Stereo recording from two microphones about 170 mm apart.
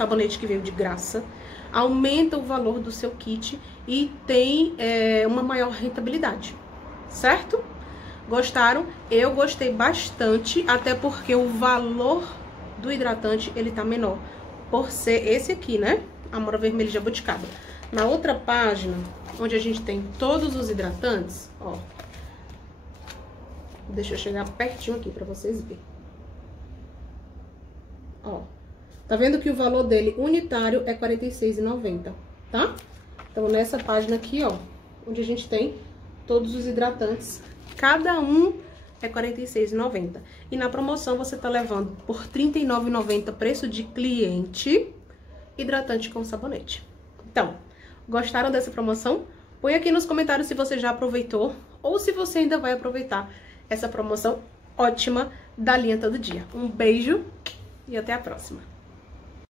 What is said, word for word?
sabonete que veio de graça, aumenta o valor do seu kit e tem é, uma maior rentabilidade, certo? Gostaram? Eu gostei bastante, até porque o valor do hidratante, ele tá menor, por ser esse aqui, né? Amora Vermelho Jabuticaba. Na outra página, onde a gente tem todos os hidratantes, ó. Deixa eu chegar pertinho aqui pra vocês verem. Ó. Tá vendo que o valor dele unitário é quarenta e seis reais e noventa centavos, tá? Então, nessa página aqui, ó, onde a gente tem todos os hidratantes, cada um é quarenta e seis reais e noventa centavos. E na promoção você tá levando por trinta e nove reais e noventa centavos, preço de cliente, hidratante com sabonete. Então, gostaram dessa promoção? Põe aqui nos comentários se você já aproveitou ou se você ainda vai aproveitar essa promoção ótima da linha Todo Dia. Um beijo e até a próxima!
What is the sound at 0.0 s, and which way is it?
A woman's voice, 5° left (ahead or behind).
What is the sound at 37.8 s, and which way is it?
Speech, 10° left (ahead or behind).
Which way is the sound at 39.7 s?
10° left (ahead or behind).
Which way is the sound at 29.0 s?
25° right (ahead or behind).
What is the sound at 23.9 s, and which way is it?
A woman's voice, 5° left (ahead or behind).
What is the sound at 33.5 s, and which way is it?
A woman's voice, 20° right (ahead or behind).